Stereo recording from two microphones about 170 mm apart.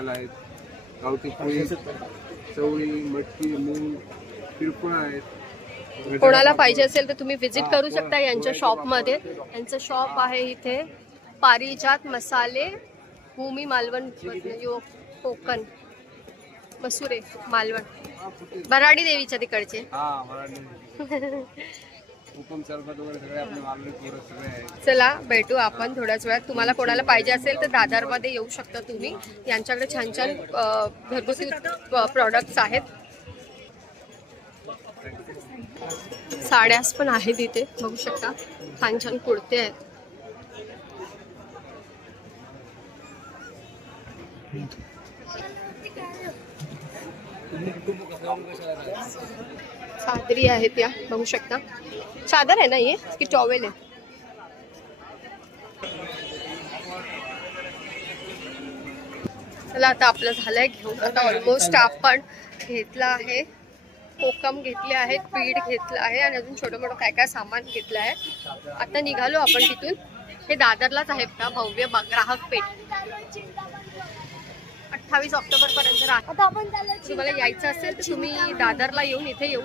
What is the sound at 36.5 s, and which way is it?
Speech, 5° left (ahead or behind).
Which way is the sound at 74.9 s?
5° left (ahead or behind).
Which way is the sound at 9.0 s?
5° left (ahead or behind).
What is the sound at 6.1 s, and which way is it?
Speech, 5° left (ahead or behind).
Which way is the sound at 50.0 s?
10° left (ahead or behind).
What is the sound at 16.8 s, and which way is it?
A woman's voice, 10° left (ahead or behind).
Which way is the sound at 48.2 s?
80° right.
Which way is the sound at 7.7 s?
10° right (ahead or behind).